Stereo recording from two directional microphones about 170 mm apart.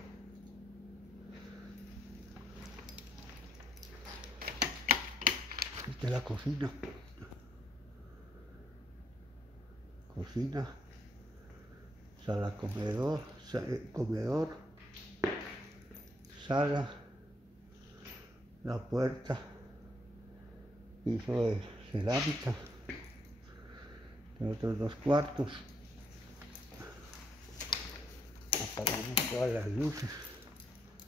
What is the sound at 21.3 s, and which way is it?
Speech, 25° right (ahead or behind).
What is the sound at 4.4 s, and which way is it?
Tick-tock, 65° right (ahead or behind).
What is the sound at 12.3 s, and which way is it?
Speech, 25° right (ahead or behind).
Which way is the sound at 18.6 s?
20° right (ahead or behind).